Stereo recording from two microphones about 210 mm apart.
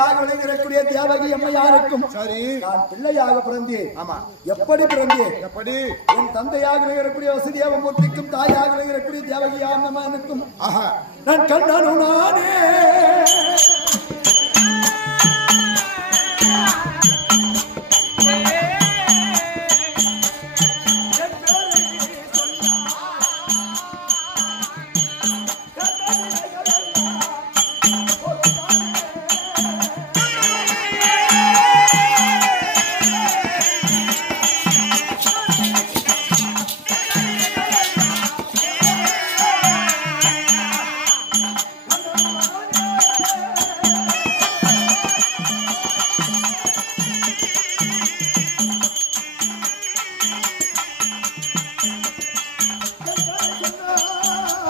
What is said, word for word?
விளைந்திருக்கக்கூடிய தேவகி அம்மையாருக்கும் சரி நான் பிள்ளையாக பிறந்தேன். ஆமா, எப்படி பிறந்தேன்? எப்படி என் தந்தையாக இருக்கக்கூடிய வசுதேவமூர்த்திக்கும் தாயாக இருக்கக்கூடிய தேவகி அம்மனுக்கும் நான் கண்ணனும் நானே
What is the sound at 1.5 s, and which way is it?
Speech, 25° left (ahead or behind).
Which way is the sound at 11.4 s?
25° left (ahead or behind).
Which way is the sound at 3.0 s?
20° left (ahead or behind).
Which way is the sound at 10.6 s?
15° right (ahead or behind).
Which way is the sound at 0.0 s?
15° left (ahead or behind).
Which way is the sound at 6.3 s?
25° left (ahead or behind).